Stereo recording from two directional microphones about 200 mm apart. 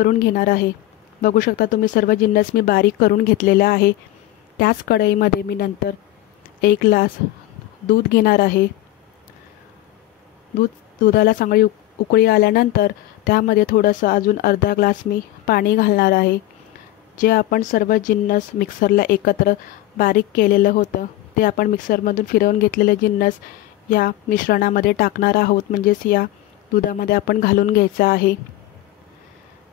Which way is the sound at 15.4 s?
50° left (ahead or behind).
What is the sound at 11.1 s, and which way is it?
Speech, 50° left (ahead or behind).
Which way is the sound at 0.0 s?
50° left (ahead or behind).